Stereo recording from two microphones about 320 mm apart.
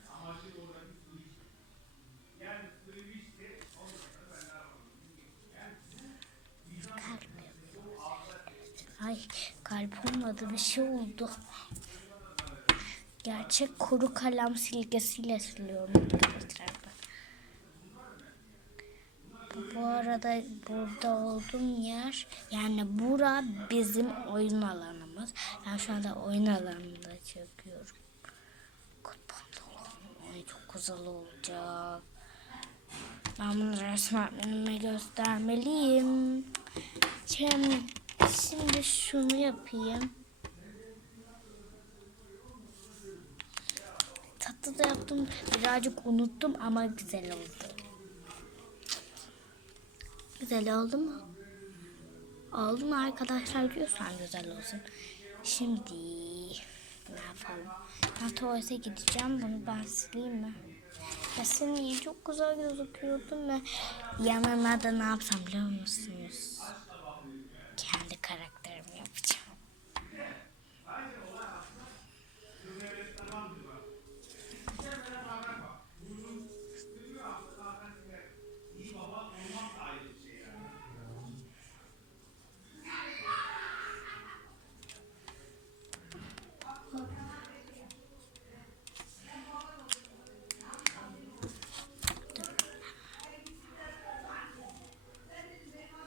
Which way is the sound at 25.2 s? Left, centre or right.
Centre.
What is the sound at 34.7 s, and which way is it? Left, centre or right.
A woman's voice, centre.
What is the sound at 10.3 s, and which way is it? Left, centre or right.
A woman's voice, centre.